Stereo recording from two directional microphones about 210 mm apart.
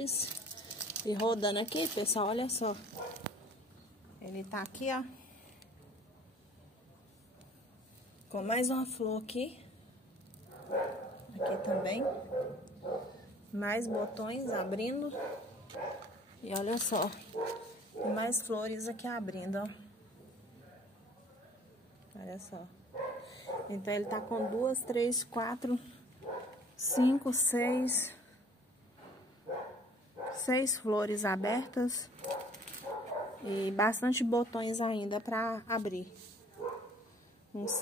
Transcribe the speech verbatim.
E rodando aqui, pessoal, olha só. Ele tá aqui, ó. Com mais uma flor aqui. Aqui também. Mais botões abrindo. E olha só. E mais flores aqui abrindo, ó. Olha só. Então, ele tá com duas, três, quatro, cinco, seis... Seis flores abertas. E bastante botões ainda pra abrir.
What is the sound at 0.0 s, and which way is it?
Speech, 30° left (ahead or behind).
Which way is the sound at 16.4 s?
35° left (ahead or behind).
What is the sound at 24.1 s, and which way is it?
A woman's voice, 10° left (ahead or behind).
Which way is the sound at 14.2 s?
25° left (ahead or behind).